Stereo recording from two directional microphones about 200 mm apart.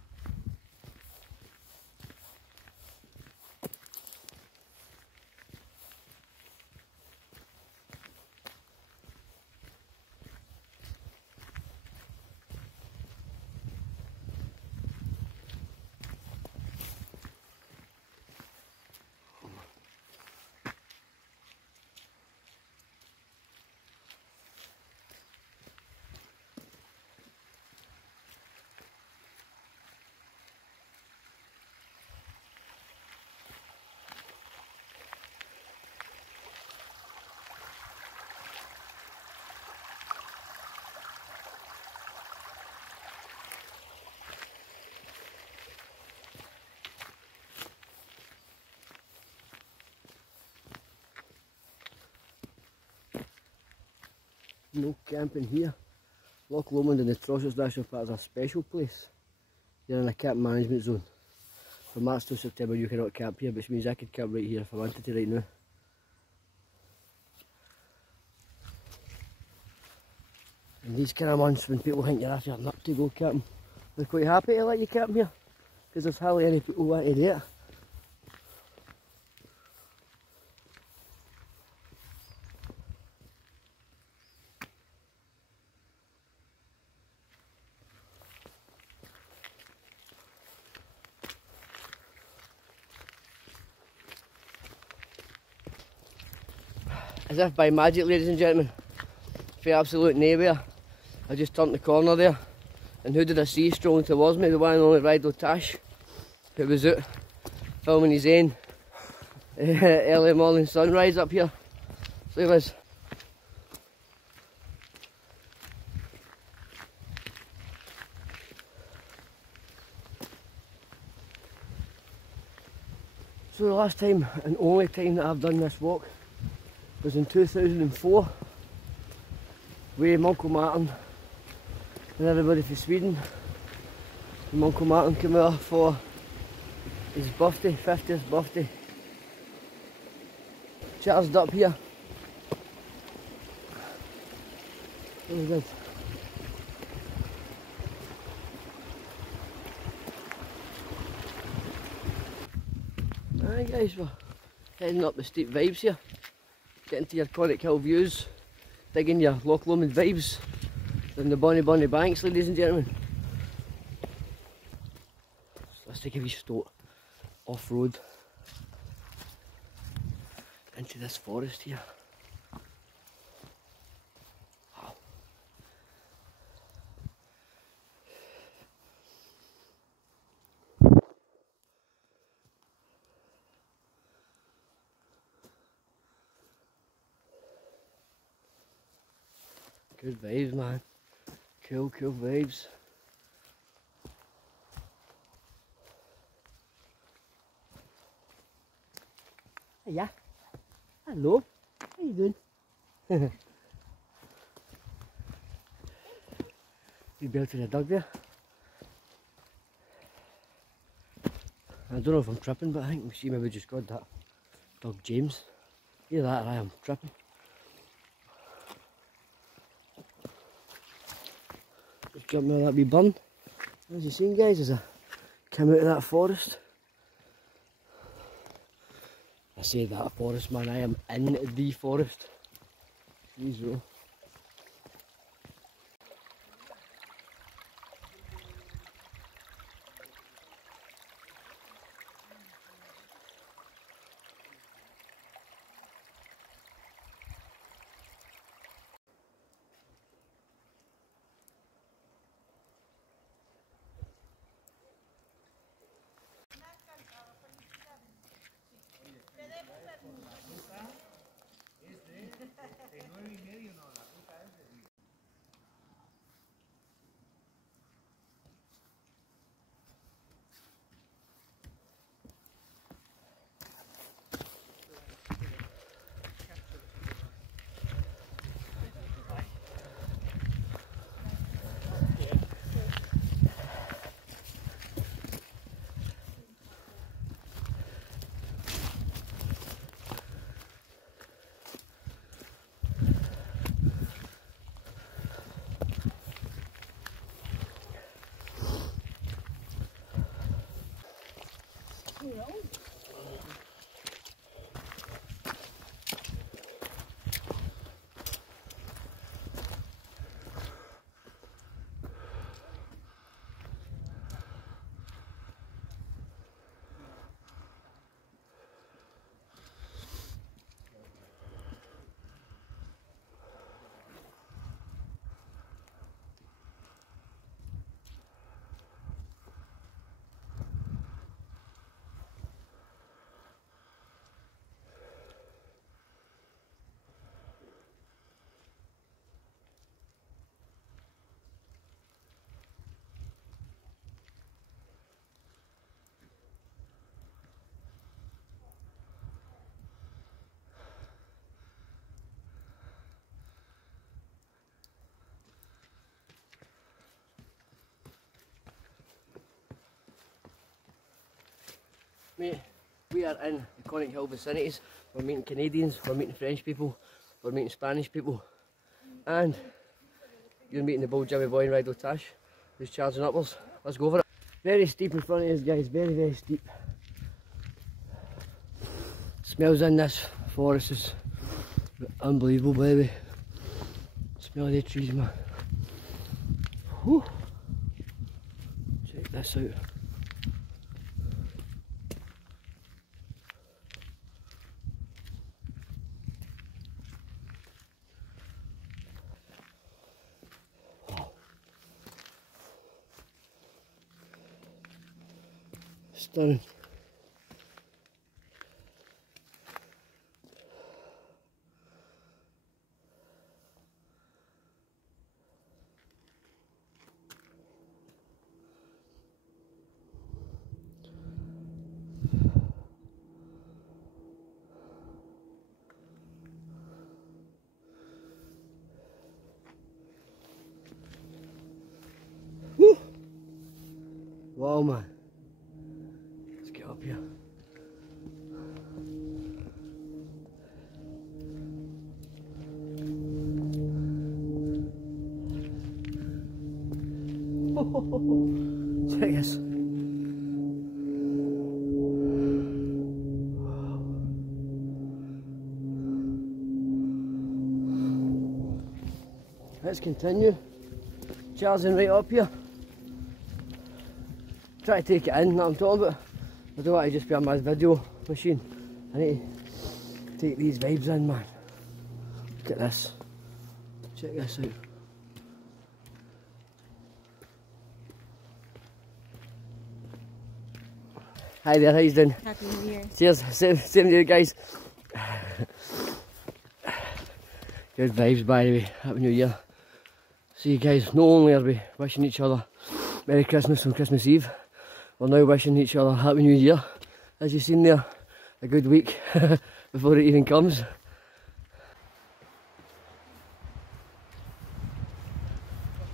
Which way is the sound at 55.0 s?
15° left (ahead or behind).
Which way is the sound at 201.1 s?
15° right (ahead or behind).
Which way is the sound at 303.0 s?
30° left (ahead or behind).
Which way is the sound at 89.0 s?
10° left (ahead or behind).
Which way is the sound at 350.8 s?
5° left (ahead or behind).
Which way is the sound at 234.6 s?
5° right (ahead or behind).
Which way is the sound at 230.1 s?
10° right (ahead or behind).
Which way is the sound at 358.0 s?
5° left (ahead or behind).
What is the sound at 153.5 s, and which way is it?
Speech, 10° right (ahead or behind).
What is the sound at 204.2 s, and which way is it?
Walk, 10° left (ahead or behind).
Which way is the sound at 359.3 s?
Centre (ahead or behind).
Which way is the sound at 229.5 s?
30° right (ahead or behind).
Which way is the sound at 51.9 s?
5° left (ahead or behind).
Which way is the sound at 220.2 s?
10° right (ahead or behind).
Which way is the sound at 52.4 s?
5° left (ahead or behind).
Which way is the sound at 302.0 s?
20° left (ahead or behind).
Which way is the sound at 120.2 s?
5° right (ahead or behind).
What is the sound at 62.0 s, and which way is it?
Speech, 15° left (ahead or behind).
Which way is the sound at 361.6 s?
5° right (ahead or behind).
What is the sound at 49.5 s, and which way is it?
Walk, 10° left (ahead or behind).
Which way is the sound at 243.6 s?
25° left (ahead or behind).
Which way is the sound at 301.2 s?
Centre (ahead or behind).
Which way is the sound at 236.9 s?
10° right (ahead or behind).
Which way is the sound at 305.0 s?
Centre (ahead or behind).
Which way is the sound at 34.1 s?
10° left (ahead or behind).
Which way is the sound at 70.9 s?
20° left (ahead or behind).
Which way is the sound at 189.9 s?
5° right (ahead or behind).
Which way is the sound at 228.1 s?
30° right (ahead or behind).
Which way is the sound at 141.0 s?
15° right (ahead or behind).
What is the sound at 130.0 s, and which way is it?
Speech, 10° right (ahead or behind).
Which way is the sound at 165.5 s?
10° left (ahead or behind).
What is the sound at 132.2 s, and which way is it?
Speech, 10° right (ahead or behind).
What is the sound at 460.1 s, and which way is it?
Speech, 20° right (ahead or behind).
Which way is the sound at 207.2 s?
5° right (ahead or behind).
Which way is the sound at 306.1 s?
40° left (ahead or behind).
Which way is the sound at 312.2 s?
5° left (ahead or behind).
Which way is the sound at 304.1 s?
5° left (ahead or behind).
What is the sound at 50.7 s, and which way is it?
Walk, 5° left (ahead or behind).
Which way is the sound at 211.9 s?
5° right (ahead or behind).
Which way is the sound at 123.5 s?
10° right (ahead or behind).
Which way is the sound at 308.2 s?
35° left (ahead or behind).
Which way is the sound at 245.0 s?
45° left (ahead or behind).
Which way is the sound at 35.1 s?
5° right (ahead or behind).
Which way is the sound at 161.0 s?
5° left (ahead or behind).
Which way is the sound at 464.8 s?
15° right (ahead or behind).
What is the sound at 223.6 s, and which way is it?
Speech, 20° right (ahead or behind).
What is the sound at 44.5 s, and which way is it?
Boat, 40° left (ahead or behind).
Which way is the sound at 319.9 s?
Centre (ahead or behind).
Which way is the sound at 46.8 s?
Centre (ahead or behind).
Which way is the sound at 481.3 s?
20° left (ahead or behind).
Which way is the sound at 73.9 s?
15° left (ahead or behind).